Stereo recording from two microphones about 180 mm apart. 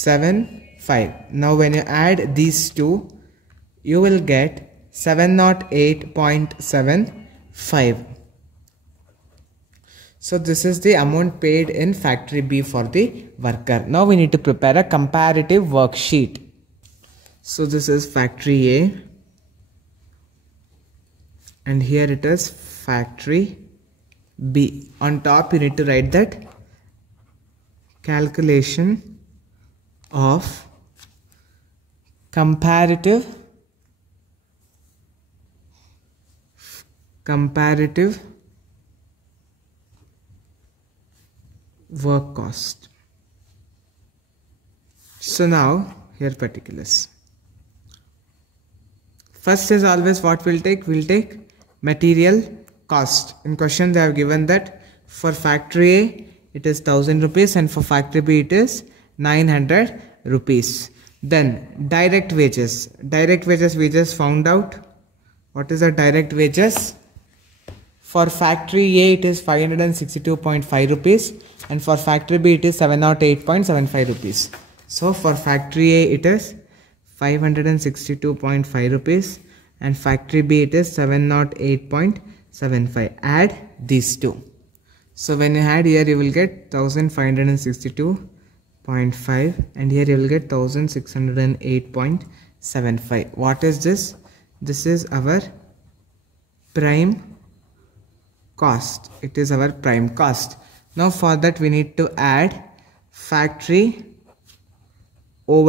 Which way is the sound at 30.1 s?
75° right (ahead or behind).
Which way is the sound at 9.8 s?
50° right (ahead or behind).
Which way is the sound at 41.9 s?
75° right (ahead or behind).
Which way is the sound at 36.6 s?
70° right (ahead or behind).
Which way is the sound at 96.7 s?
75° right (ahead or behind).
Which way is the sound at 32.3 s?
45° right (ahead or behind).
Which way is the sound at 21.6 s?
70° right (ahead or behind).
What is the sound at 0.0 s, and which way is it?
Speech, 55° right (ahead or behind).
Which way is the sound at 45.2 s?
70° right (ahead or behind).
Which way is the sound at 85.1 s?
60° right (ahead or behind).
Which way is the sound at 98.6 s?
70° right (ahead or behind).